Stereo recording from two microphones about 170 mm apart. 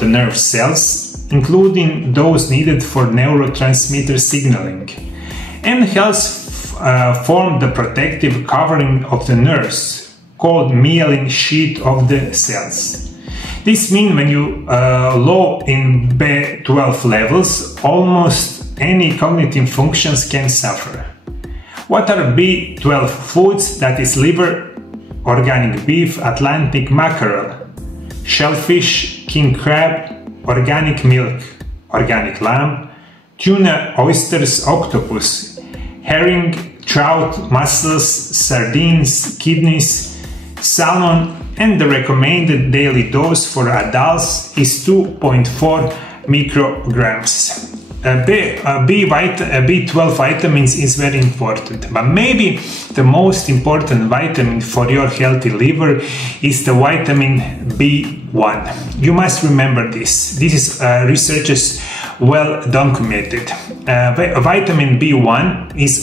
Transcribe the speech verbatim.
the nerve cells, including those needed for neurotransmitter signaling, and helps uh, form the protective covering of the nerves, called myelin sheath of the cells. This means when you uh, low in B twelve levels, almost any cognitive functions can suffer. What are B twelve foods? That is liver, organic beef, Atlantic mackerel, shellfish, king crab, organic milk, organic lamb, tuna, oysters, octopus, herring, trout, mussels, sardines, kidneys, salmon, and the recommended daily dose for adults is two point four micrograms. Uh, B, uh, B, vit uh, B twelve vitamins is very important, but maybe the most important vitamin for your healthy liver is the vitamin B one. You must remember this. This is uh, researchers well documented. Uh, vitamin B one is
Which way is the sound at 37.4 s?
5° left (ahead or behind).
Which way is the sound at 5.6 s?
5° left (ahead or behind).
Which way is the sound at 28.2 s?
10° left (ahead or behind).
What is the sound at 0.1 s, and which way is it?
Speech, 5° left (ahead or behind).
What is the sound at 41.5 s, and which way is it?
Speech, centre (ahead or behind).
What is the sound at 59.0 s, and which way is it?
Speech, centre (ahead or behind).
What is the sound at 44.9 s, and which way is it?
Speech, 10° left (ahead or behind).